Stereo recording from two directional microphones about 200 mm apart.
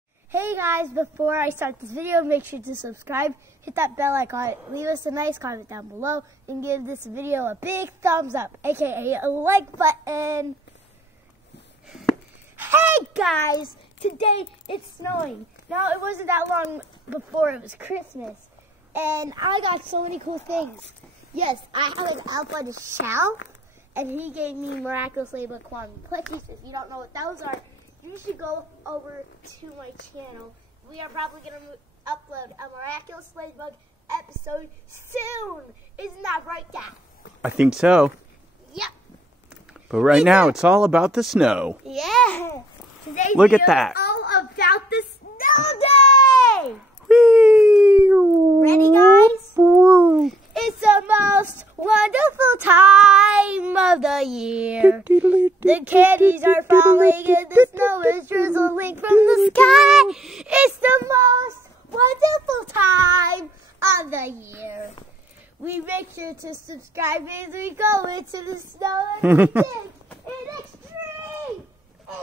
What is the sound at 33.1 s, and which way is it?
A woman's voice, 10° right (ahead or behind).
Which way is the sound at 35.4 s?
5° right (ahead or behind).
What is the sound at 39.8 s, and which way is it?
Speech, 5° right (ahead or behind).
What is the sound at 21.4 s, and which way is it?
A child's voice, 25° right (ahead or behind).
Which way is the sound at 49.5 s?
10° right (ahead or behind).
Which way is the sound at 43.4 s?
5° right (ahead or behind).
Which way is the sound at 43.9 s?
55° left (ahead or behind).